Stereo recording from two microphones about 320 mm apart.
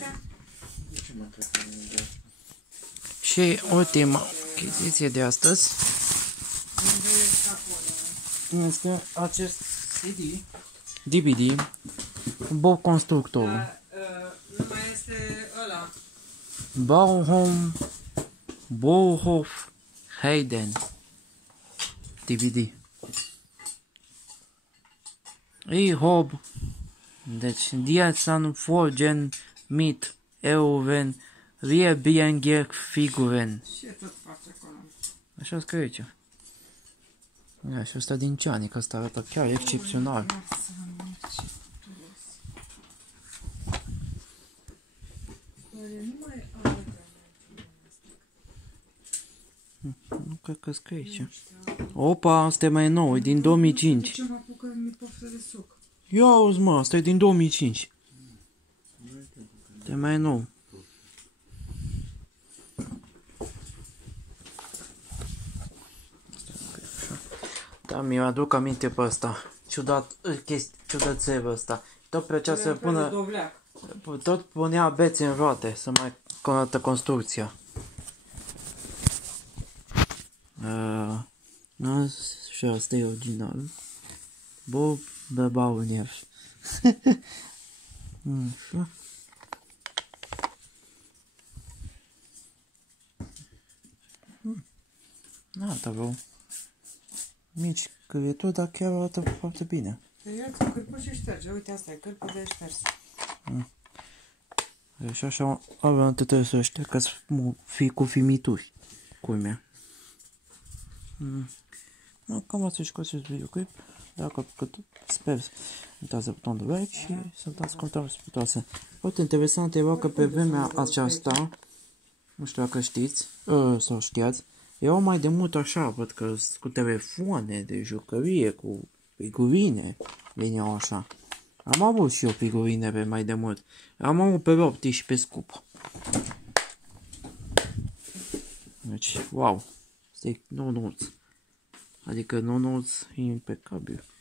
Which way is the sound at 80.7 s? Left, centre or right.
Centre.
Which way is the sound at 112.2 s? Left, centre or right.
Centre.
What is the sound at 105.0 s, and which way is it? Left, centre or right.
Speech, centre.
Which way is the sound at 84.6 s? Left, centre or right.
Centre.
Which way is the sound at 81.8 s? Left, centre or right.
Centre.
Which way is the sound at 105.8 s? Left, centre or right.
Right.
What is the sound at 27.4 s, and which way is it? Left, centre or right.
Speech, centre.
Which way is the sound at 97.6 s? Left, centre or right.
Centre.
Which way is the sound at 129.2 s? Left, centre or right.
Centre.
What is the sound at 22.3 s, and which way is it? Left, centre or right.
Speech, centre.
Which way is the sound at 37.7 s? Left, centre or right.
Centre.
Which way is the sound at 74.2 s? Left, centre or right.
Centre.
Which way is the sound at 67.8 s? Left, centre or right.
Centre.